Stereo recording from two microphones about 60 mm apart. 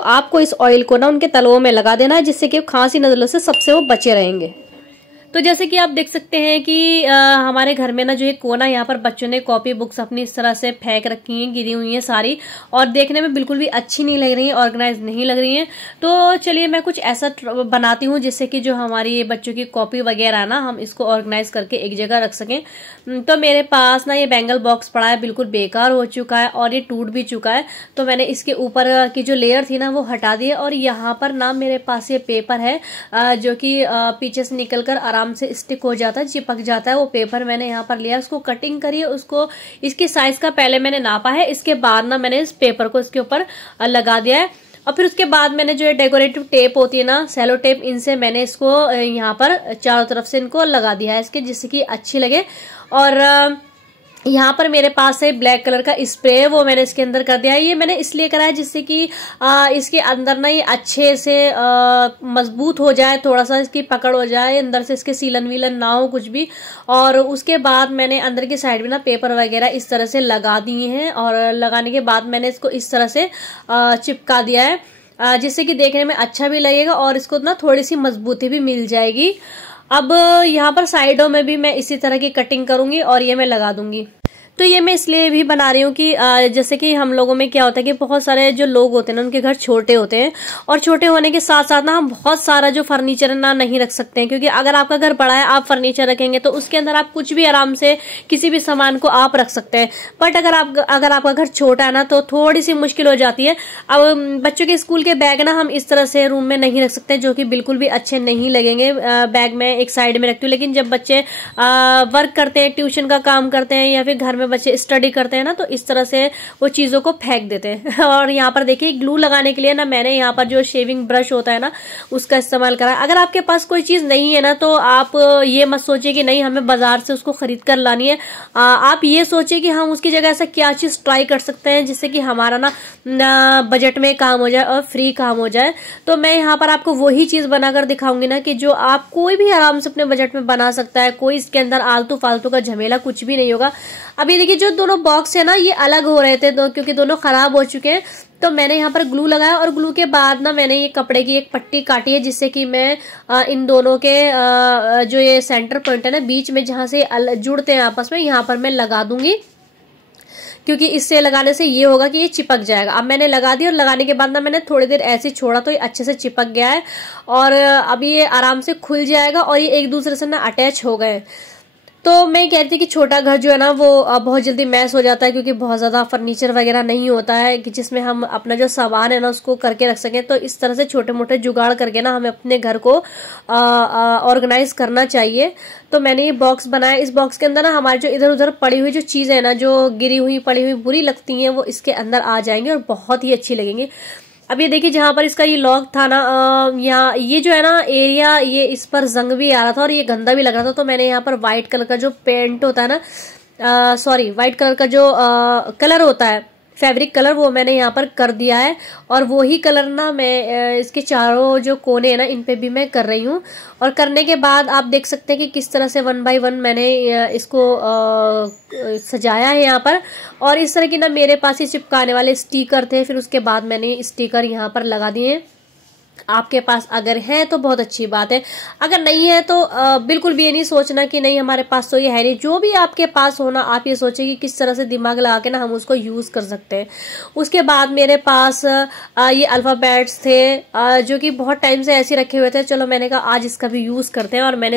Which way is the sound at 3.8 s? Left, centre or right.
Left.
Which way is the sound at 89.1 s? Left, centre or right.
Left.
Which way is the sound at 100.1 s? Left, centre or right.
Left.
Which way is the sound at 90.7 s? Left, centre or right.
Left.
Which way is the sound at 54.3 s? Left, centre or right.
Left.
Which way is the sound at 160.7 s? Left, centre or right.
Left.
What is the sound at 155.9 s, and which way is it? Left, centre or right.
A woman's voice, left.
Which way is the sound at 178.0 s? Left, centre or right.
Left.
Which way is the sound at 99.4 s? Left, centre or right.
Left.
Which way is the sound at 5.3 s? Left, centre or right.
Left.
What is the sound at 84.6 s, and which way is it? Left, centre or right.
Speech, left.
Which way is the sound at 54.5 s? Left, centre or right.
Left.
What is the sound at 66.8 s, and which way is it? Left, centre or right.
A woman's voice, left.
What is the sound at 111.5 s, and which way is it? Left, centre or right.
A woman's voice, left.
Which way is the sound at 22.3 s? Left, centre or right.
Left.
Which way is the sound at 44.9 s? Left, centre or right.
Left.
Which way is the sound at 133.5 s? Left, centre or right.
Left.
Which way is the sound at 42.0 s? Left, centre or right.
Centre.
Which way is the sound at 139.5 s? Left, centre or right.
Left.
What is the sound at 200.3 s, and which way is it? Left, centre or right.
A woman's voice, left.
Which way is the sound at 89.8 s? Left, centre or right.
Left.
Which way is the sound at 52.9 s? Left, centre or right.
Left.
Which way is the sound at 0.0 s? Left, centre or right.
Left.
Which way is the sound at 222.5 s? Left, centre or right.
Left.